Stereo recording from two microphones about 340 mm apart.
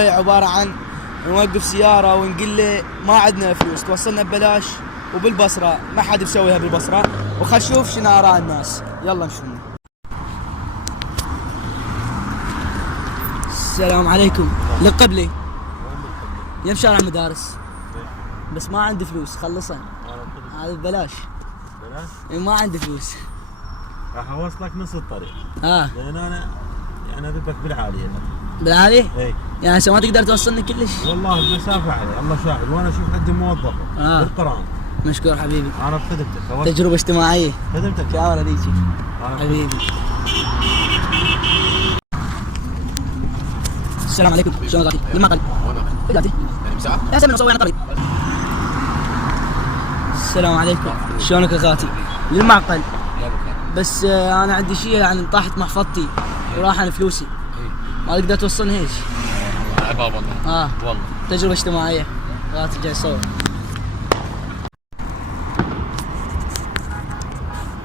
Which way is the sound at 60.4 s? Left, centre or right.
Centre.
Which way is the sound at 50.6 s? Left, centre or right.
Centre.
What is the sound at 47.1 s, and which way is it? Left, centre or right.
Speech, left.